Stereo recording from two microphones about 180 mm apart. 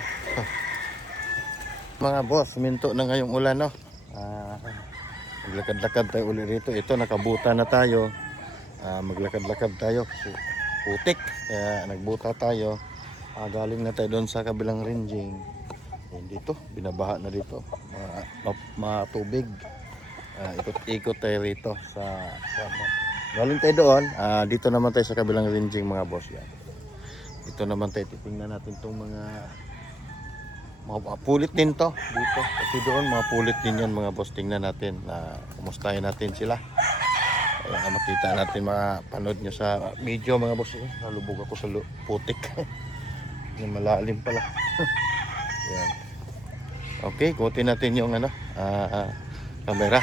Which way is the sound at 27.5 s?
Centre (ahead or behind).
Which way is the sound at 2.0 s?
5° left (ahead or behind).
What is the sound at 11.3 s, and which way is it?
A man's voice, centre (ahead or behind).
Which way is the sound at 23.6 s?
15° left (ahead or behind).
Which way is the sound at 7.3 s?
10° right (ahead or behind).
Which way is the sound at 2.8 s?
5° left (ahead or behind).